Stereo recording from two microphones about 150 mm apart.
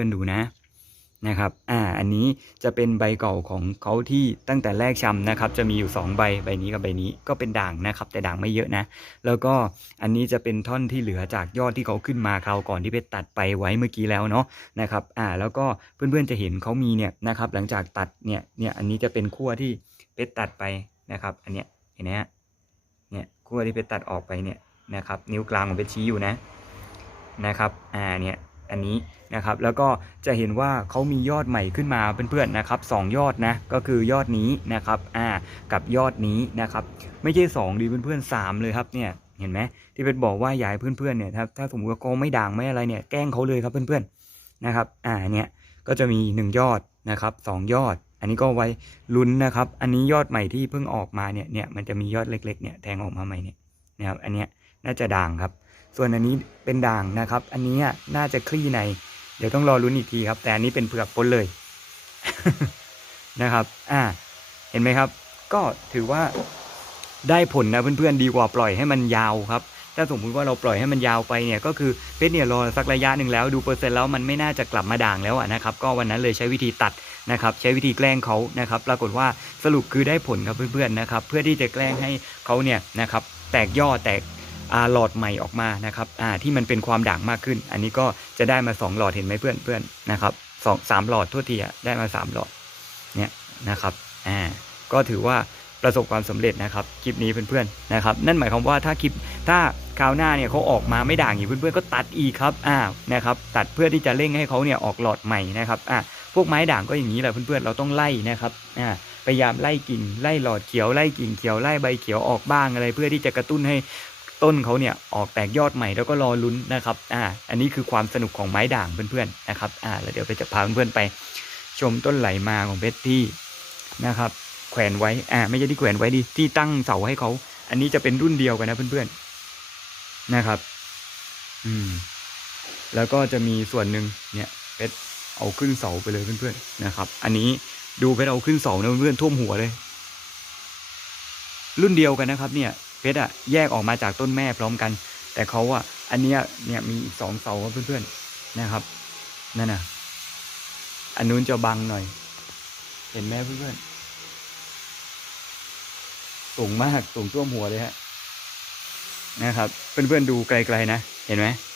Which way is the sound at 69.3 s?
5° right (ahead or behind).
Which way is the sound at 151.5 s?
20° left (ahead or behind).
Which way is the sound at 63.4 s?
10° right (ahead or behind).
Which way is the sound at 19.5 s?
10° right (ahead or behind).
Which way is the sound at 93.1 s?
15° right (ahead or behind).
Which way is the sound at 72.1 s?
20° right (ahead or behind).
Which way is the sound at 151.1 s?
10° left (ahead or behind).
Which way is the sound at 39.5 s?
10° right (ahead or behind).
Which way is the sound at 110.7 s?
5° right (ahead or behind).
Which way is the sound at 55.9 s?
20° right (ahead or behind).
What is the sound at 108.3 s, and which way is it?
Speech, 20° left (ahead or behind).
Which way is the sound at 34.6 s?
Centre (ahead or behind).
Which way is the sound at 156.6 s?
35° left (ahead or behind).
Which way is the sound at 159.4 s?
15° left (ahead or behind).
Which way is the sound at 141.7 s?
Centre (ahead or behind).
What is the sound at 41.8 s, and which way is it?
Speech, centre (ahead or behind).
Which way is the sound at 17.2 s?
30° right (ahead or behind).